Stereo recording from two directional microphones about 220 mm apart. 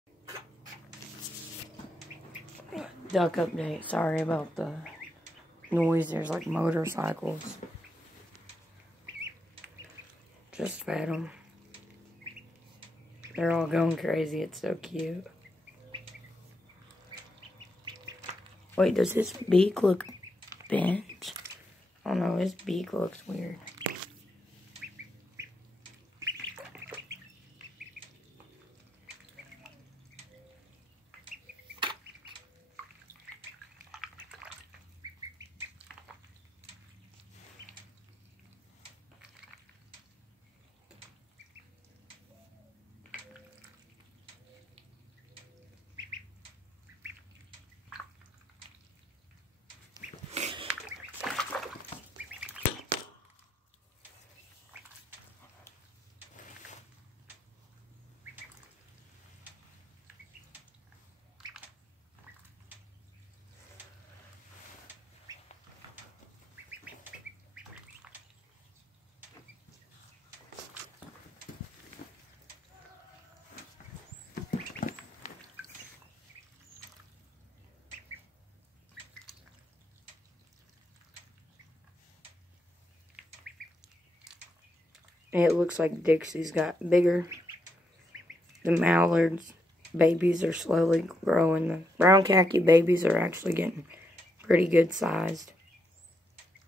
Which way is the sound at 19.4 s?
5° left (ahead or behind).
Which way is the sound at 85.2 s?
5° right (ahead or behind).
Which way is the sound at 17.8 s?
20° right (ahead or behind).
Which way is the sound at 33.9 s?
Centre (ahead or behind).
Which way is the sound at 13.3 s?
5° right (ahead or behind).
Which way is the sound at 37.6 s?
60° right (ahead or behind).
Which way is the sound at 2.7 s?
Centre (ahead or behind).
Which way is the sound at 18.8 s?
Centre (ahead or behind).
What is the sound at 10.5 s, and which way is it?
Speech, 5° right (ahead or behind).